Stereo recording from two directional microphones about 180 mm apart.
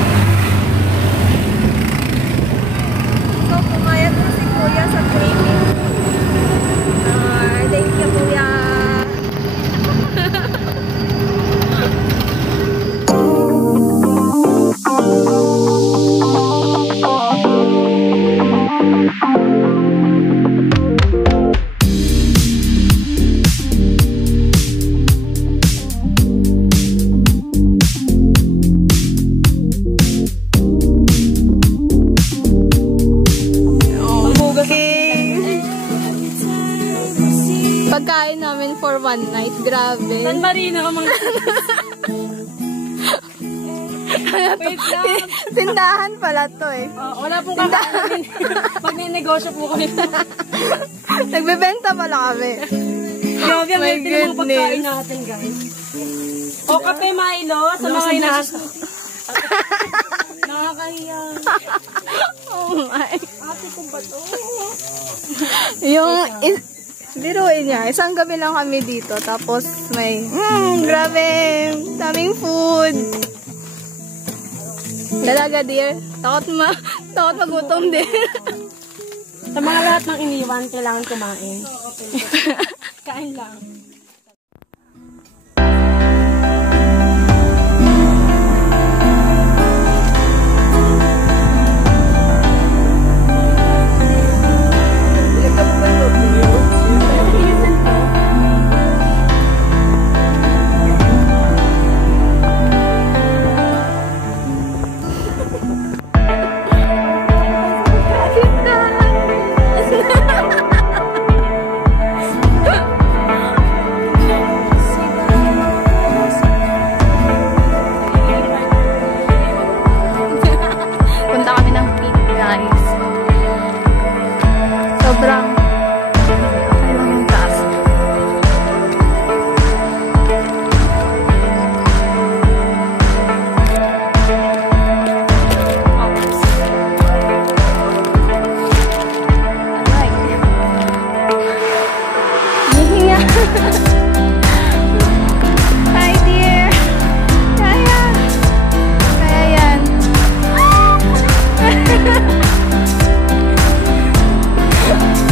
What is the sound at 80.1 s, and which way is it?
Speech, 25° left (ahead or behind).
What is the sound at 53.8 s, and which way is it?
Speech, 5° right (ahead or behind).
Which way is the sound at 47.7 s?
20° right (ahead or behind).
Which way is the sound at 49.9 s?
20° right (ahead or behind).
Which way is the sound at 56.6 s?
35° left (ahead or behind).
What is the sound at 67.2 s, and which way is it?
Speech, 20° right (ahead or behind).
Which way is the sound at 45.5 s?
20° right (ahead or behind).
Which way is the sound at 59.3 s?
10° right (ahead or behind).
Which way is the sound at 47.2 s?
15° left (ahead or behind).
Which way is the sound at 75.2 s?
20° right (ahead or behind).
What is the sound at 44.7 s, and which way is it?
Speech, 30° right (ahead or behind).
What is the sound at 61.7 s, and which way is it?
Speech, 30° right (ahead or behind).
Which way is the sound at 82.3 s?
5° left (ahead or behind).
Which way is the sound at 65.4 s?
25° right (ahead or behind).